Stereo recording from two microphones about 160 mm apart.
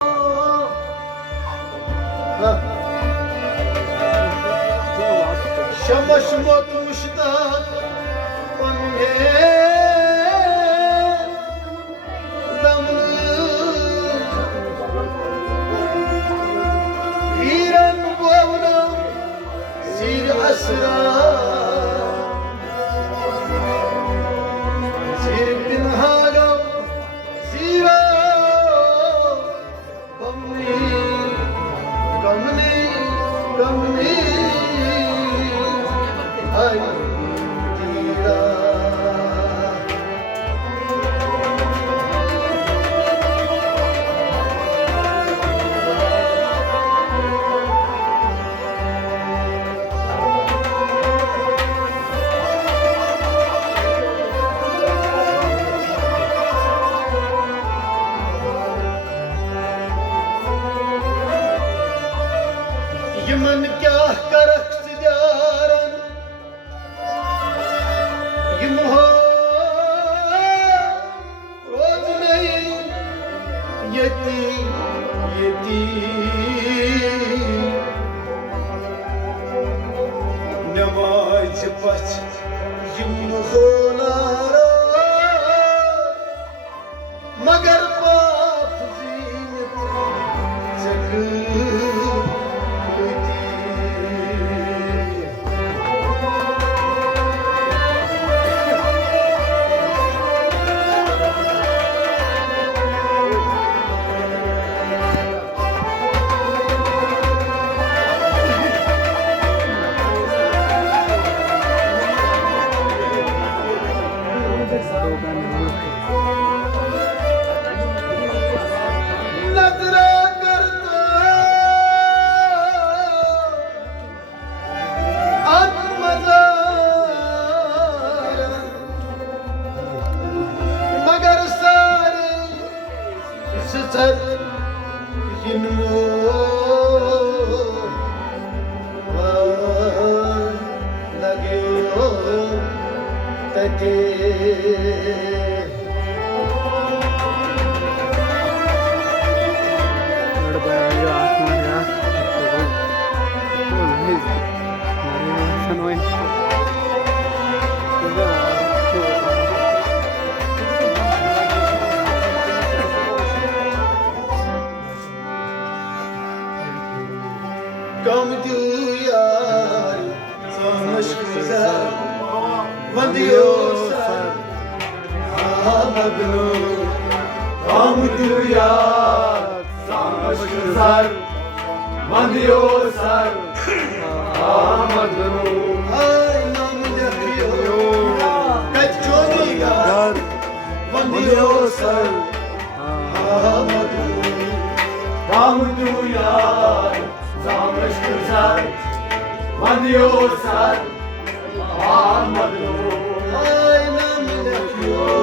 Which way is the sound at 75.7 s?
60° right (ahead or behind).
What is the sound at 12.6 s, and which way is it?
Music, 65° right (ahead or behind).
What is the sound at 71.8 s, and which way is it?
Music, 65° right (ahead or behind).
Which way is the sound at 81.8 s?
60° right (ahead or behind).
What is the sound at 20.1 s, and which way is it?
Music, 60° right (ahead or behind).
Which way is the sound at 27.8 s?
55° right (ahead or behind).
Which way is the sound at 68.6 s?
50° right (ahead or behind).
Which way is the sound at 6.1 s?
50° right (ahead or behind).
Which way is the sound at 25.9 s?
55° right (ahead or behind).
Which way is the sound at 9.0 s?
55° right (ahead or behind).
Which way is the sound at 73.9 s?
60° right (ahead or behind).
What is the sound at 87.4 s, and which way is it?
Music, 65° right (ahead or behind).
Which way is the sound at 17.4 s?
55° right (ahead or behind).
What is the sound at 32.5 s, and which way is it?
Music, 65° right (ahead or behind).